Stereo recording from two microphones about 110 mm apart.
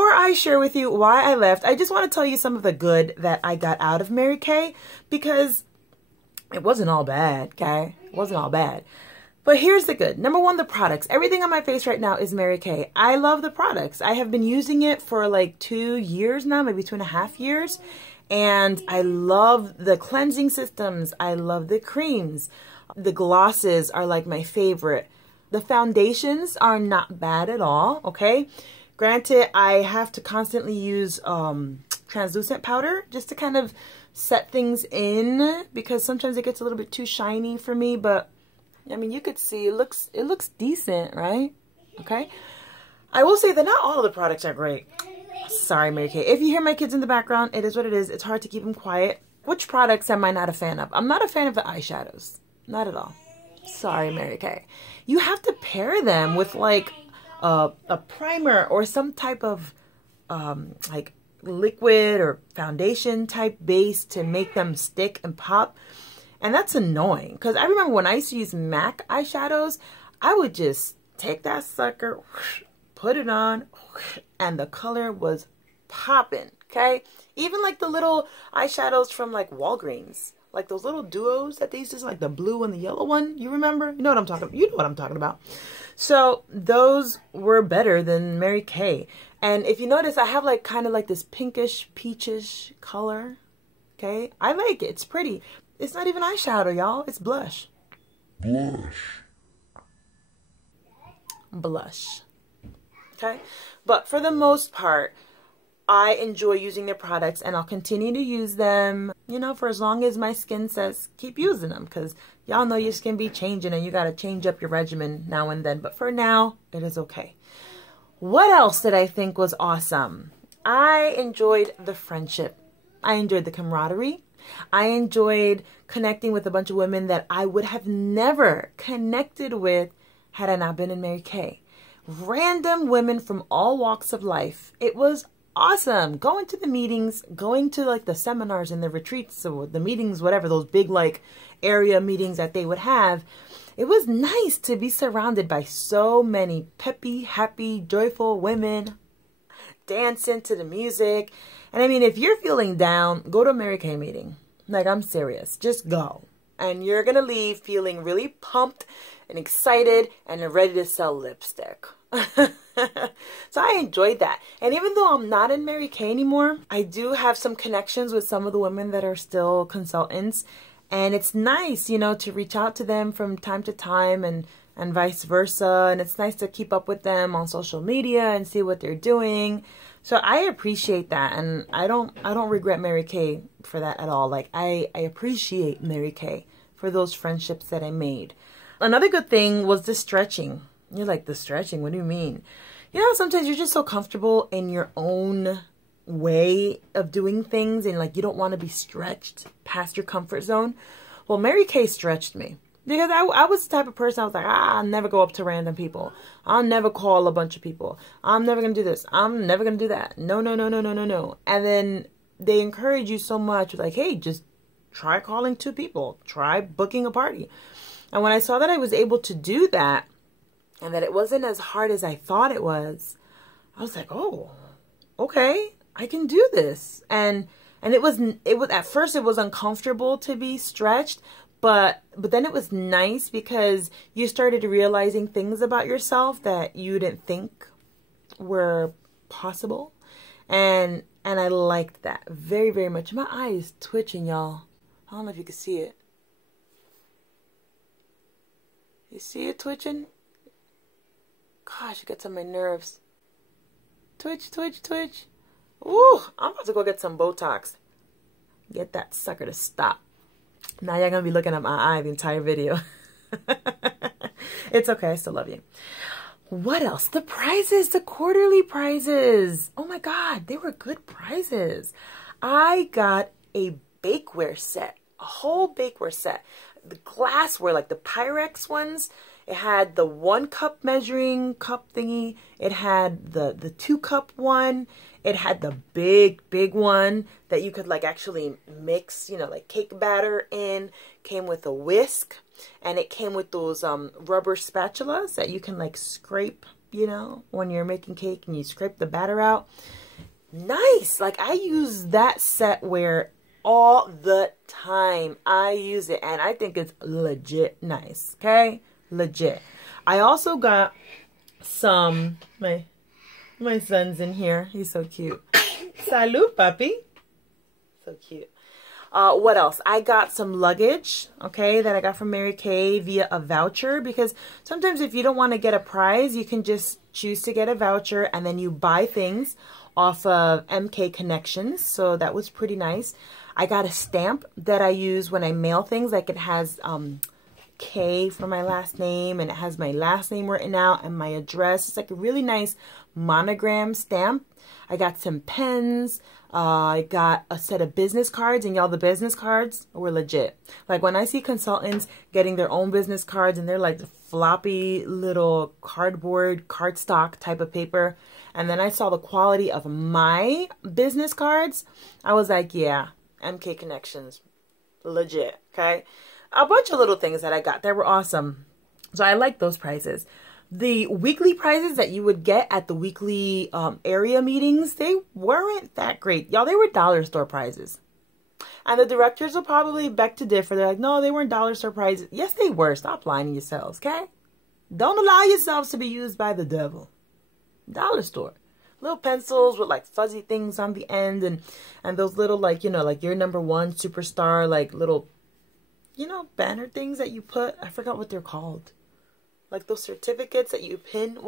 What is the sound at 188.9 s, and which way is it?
Speech, 15° right (ahead or behind).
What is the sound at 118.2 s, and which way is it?
Speech, 35° right (ahead or behind).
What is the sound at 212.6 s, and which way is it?
Speech, 30° right (ahead or behind).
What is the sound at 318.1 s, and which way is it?
A woman's voice, 45° right (ahead or behind).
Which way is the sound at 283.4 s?
25° right (ahead or behind).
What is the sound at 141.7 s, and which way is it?
Speech, 30° right (ahead or behind).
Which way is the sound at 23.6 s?
30° right (ahead or behind).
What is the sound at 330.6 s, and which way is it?
A woman's voice, 35° right (ahead or behind).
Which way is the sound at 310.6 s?
50° right (ahead or behind).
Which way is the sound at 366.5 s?
25° right (ahead or behind).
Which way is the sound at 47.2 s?
25° right (ahead or behind).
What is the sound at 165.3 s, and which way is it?
Speech, 35° right (ahead or behind).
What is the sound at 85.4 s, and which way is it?
Speech, 30° right (ahead or behind).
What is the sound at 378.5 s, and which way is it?
A woman's voice, 30° right (ahead or behind).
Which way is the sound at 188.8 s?
20° right (ahead or behind).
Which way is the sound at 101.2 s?
30° right (ahead or behind).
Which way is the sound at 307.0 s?
25° right (ahead or behind).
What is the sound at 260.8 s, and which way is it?
Speech, 30° right (ahead or behind).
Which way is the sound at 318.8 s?
25° right (ahead or behind).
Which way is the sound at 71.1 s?
30° right (ahead or behind).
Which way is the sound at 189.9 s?
30° right (ahead or behind).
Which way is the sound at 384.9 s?
30° right (ahead or behind).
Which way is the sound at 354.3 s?
25° right (ahead or behind).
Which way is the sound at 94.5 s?
30° right (ahead or behind).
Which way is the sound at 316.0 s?
45° right (ahead or behind).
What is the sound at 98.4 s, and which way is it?
Speech, 70° right (ahead or behind).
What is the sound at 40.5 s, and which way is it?
Speech, 20° right (ahead or behind).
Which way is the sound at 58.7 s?
25° right (ahead or behind).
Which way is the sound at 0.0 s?
25° right (ahead or behind).